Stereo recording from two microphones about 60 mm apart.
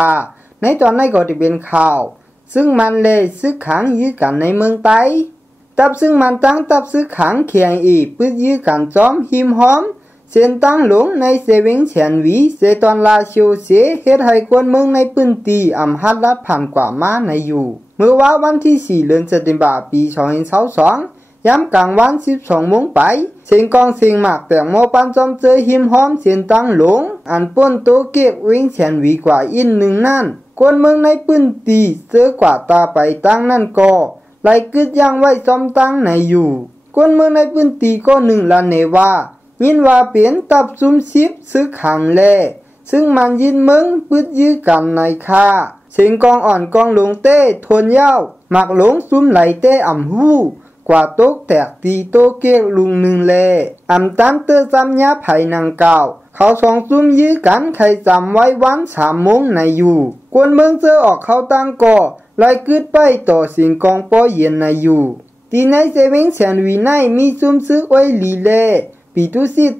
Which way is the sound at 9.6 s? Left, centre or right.
Right.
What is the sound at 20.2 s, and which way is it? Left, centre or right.
Speech, right.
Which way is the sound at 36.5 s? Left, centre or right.
Right.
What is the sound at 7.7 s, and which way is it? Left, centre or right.
Speech, left.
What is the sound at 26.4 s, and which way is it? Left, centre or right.
Speech, right.